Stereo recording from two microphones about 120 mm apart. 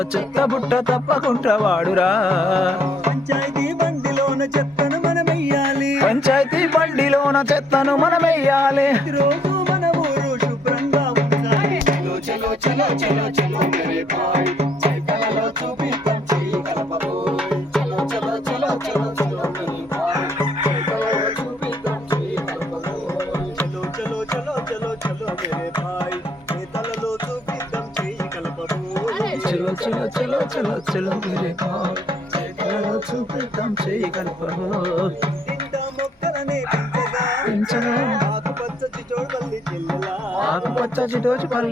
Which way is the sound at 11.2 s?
70° right (ahead or behind).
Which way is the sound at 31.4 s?
30° right (ahead or behind).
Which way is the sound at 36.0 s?
80° right.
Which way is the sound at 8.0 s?
20° right (ahead or behind).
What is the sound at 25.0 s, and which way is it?
Music, 40° left (ahead or behind).